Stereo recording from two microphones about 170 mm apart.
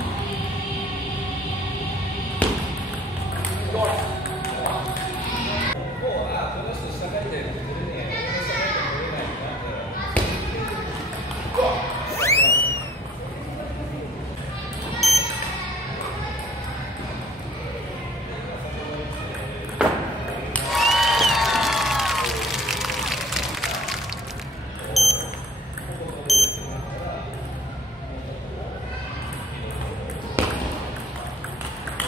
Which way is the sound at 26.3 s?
Centre (ahead or behind).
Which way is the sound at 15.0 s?
Centre (ahead or behind).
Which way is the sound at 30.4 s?
10° right (ahead or behind).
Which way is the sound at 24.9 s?
Centre (ahead or behind).